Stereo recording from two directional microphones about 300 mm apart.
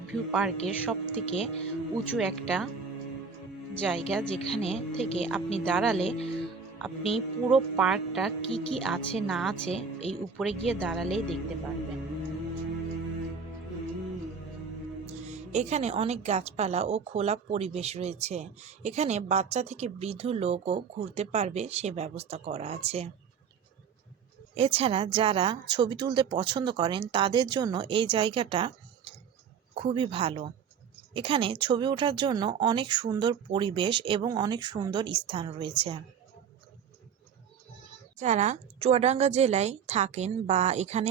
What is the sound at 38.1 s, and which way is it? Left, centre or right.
A woman's voice, right.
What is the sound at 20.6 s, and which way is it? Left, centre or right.
A woman's voice, right.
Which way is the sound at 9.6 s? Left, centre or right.
Centre.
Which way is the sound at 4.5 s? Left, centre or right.
Centre.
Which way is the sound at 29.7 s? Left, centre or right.
Centre.